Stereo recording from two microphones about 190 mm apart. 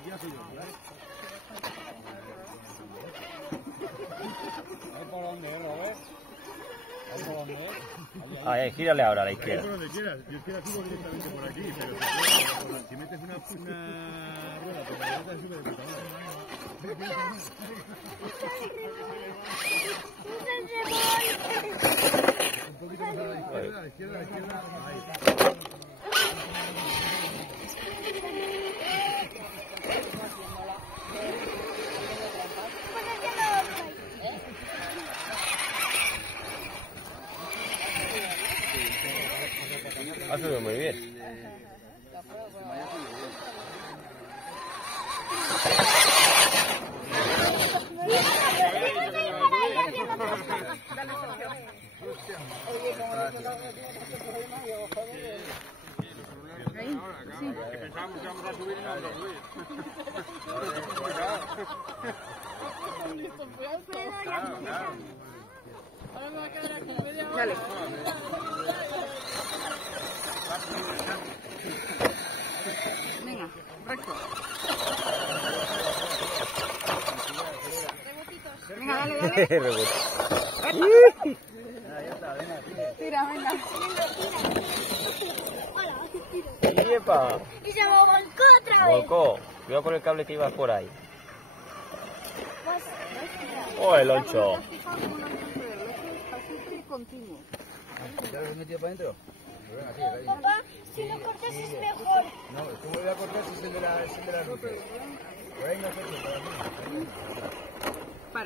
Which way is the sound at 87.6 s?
55° left (ahead or behind).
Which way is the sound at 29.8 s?
55° left (ahead or behind).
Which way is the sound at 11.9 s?
Centre (ahead or behind).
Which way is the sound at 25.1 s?
5° left (ahead or behind).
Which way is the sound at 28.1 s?
50° left (ahead or behind).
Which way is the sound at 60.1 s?
Centre (ahead or behind).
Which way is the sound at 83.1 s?
10° left (ahead or behind).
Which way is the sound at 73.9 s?
Centre (ahead or behind).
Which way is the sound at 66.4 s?
25° right (ahead or behind).